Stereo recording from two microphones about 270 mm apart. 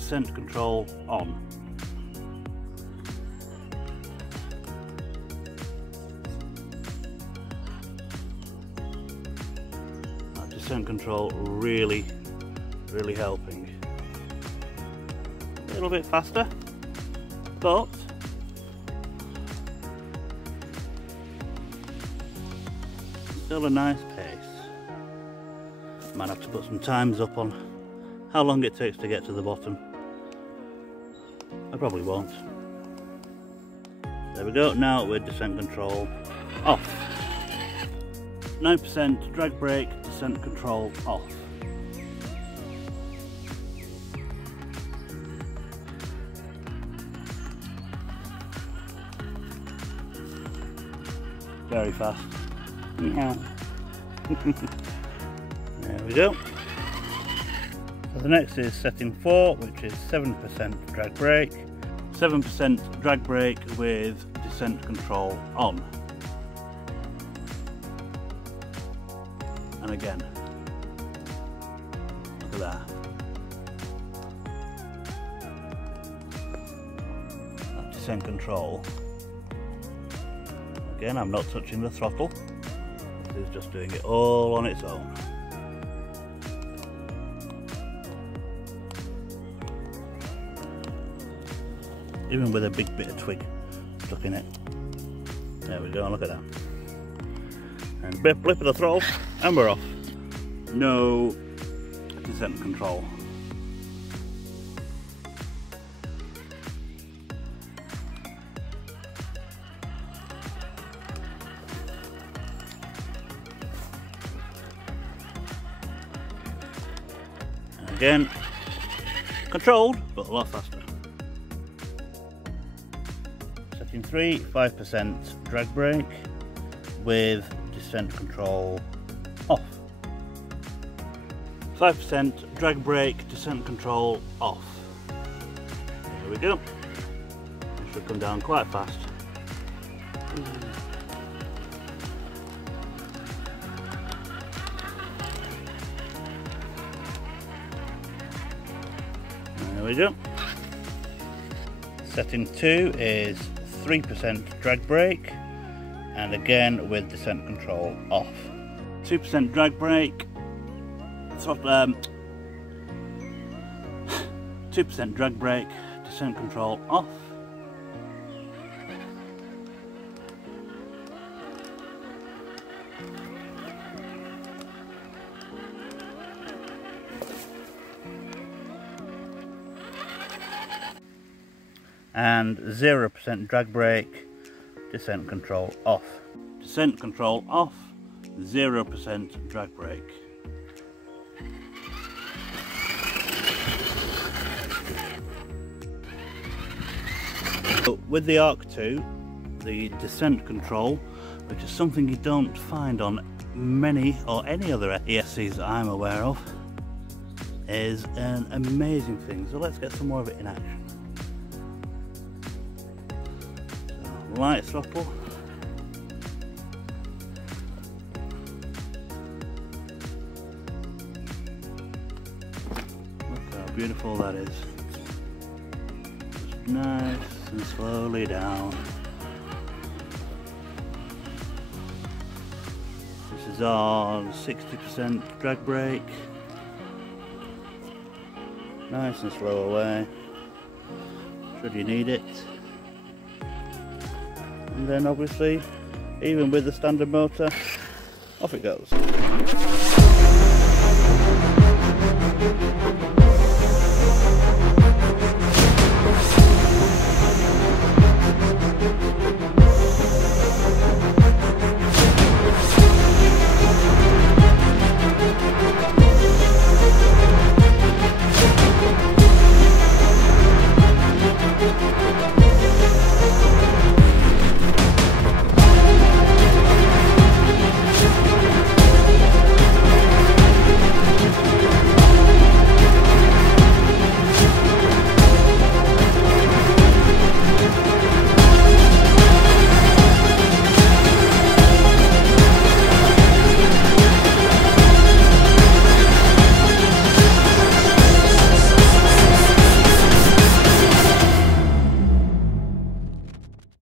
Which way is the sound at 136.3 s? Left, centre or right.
Centre.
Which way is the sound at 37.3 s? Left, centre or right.
Right.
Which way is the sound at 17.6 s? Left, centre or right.
Centre.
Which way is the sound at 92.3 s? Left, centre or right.
Centre.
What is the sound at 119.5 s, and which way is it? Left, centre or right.
Speech, centre.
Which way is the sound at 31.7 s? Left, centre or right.
Centre.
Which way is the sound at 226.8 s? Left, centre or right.
Centre.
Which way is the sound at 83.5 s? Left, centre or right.
Centre.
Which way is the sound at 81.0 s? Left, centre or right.
Centre.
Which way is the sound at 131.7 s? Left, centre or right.
Centre.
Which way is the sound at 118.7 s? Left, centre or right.
Right.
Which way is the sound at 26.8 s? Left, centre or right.
Centre.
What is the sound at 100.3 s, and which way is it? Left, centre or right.
Music, centre.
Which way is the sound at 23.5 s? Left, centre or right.
Centre.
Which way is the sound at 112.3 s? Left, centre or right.
Centre.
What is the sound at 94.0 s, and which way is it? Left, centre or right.
Speech, centre.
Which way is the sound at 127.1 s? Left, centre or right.
Centre.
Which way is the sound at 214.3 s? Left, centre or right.
Centre.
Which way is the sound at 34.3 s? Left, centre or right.
Centre.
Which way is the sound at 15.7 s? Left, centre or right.
Centre.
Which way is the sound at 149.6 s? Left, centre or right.
Centre.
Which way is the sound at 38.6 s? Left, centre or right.
Centre.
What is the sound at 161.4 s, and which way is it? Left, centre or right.
Speech, centre.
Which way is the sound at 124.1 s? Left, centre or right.
Centre.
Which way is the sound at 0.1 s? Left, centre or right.
Centre.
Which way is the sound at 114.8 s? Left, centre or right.
Centre.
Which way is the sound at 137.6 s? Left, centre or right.
Centre.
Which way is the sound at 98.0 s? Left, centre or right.
Centre.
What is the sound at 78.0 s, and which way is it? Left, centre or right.
Speech, centre.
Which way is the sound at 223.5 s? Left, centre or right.
Centre.